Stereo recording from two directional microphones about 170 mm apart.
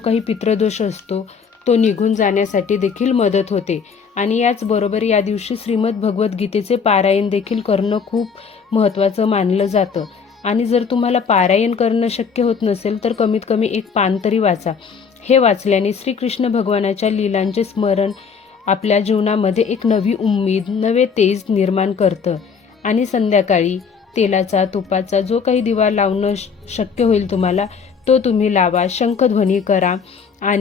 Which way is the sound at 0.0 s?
35° left (ahead or behind).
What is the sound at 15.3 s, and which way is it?
A woman's voice, 40° left (ahead or behind).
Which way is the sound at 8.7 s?
35° left (ahead or behind).